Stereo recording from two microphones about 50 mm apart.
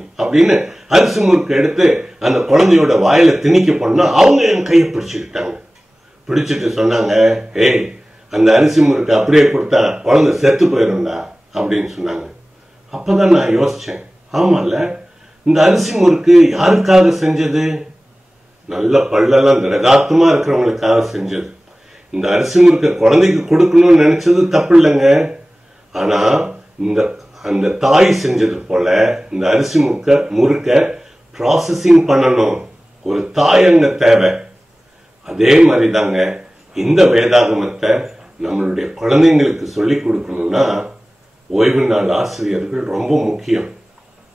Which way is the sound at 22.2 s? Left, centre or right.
Centre.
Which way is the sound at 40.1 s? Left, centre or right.
Centre.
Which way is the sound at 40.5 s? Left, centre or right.
Centre.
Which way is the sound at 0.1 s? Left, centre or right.
Centre.